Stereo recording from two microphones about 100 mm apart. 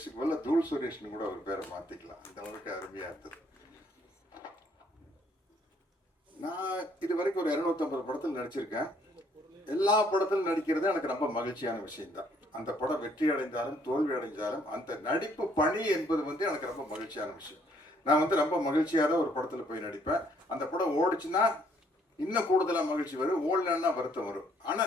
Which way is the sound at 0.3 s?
15° right (ahead or behind).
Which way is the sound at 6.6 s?
15° right (ahead or behind).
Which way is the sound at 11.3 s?
45° left (ahead or behind).